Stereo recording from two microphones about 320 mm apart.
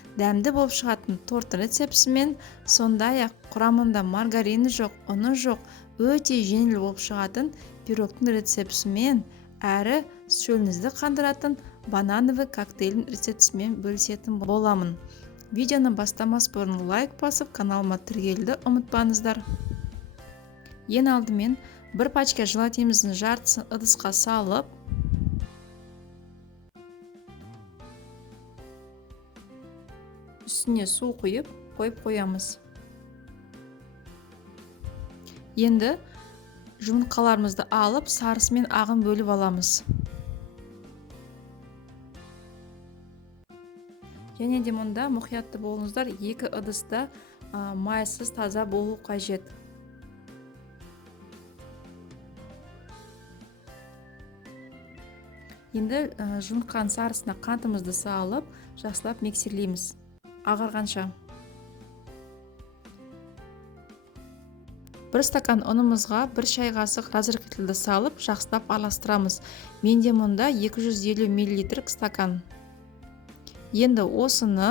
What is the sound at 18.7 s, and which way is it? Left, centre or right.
Music, left.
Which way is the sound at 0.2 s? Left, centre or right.
Left.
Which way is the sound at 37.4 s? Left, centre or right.
Left.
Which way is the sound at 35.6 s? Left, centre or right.
Left.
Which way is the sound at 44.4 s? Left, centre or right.
Left.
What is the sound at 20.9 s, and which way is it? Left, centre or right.
A woman's voice, left.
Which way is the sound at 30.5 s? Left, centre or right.
Left.